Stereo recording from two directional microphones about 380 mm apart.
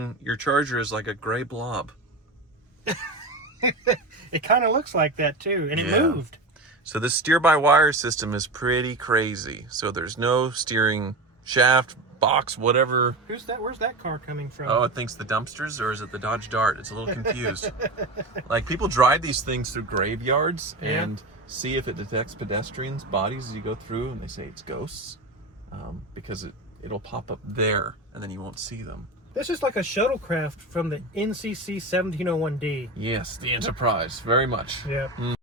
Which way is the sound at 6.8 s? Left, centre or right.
Centre.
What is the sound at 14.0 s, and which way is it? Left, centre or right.
Speech, centre.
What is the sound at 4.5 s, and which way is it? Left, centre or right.
Speech, right.